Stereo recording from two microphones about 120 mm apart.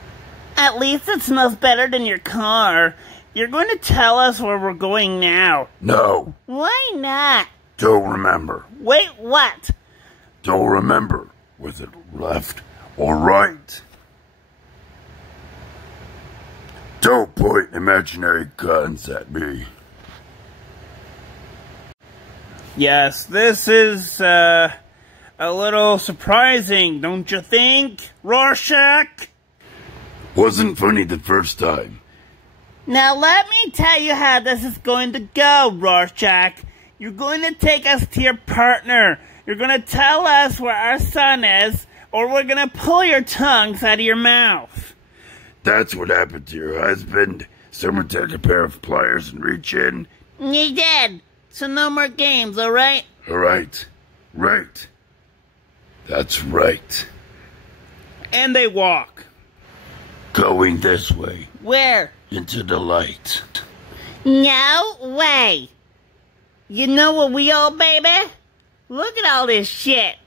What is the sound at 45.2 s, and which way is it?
Speech, 20° left (ahead or behind).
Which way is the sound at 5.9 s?
45° left (ahead or behind).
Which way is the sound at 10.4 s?
40° left (ahead or behind).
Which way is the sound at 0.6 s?
20° left (ahead or behind).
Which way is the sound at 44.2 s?
30° left (ahead or behind).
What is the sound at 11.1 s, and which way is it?
A woman's voice, 20° left (ahead or behind).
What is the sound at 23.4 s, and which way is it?
Speech, 20° left (ahead or behind).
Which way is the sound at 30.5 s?
20° left (ahead or behind).